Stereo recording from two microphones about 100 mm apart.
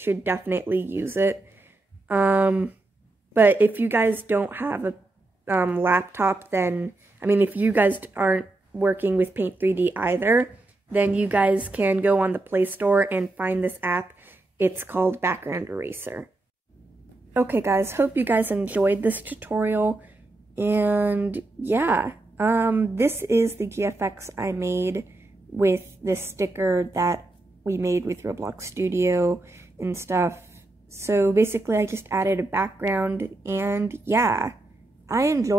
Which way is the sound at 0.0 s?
20° right (ahead or behind).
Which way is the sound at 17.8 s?
25° right (ahead or behind).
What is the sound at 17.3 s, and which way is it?
A woman's voice, 25° right (ahead or behind).